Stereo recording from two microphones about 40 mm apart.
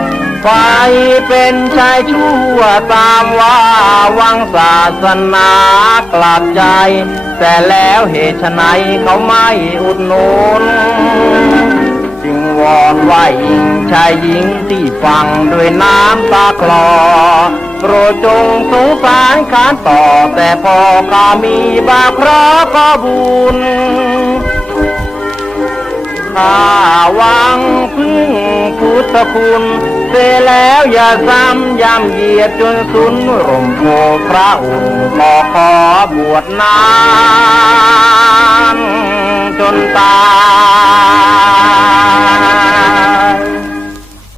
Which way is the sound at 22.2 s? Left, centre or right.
Centre.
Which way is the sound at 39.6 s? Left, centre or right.
Centre.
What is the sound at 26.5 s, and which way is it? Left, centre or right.
Music, centre.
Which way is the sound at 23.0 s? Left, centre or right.
Centre.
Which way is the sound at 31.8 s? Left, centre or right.
Left.